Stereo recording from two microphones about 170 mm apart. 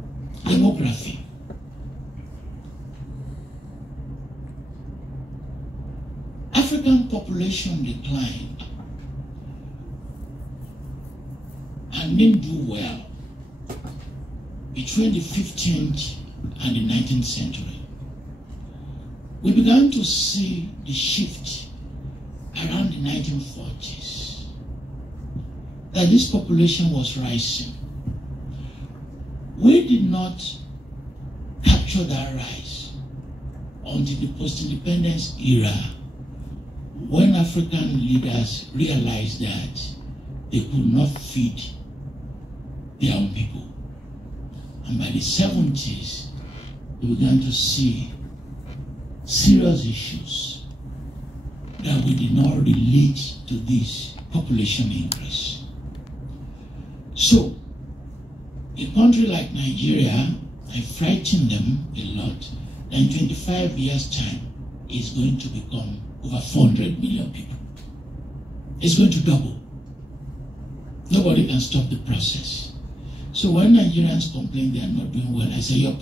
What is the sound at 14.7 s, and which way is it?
Speech, 40° left (ahead or behind).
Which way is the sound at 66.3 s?
35° left (ahead or behind).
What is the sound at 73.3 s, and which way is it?
Speech, 40° left (ahead or behind).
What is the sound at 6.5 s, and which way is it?
Speech, 35° left (ahead or behind).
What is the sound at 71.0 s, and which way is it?
Speech, 40° left (ahead or behind).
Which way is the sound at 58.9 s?
40° left (ahead or behind).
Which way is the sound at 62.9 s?
40° left (ahead or behind).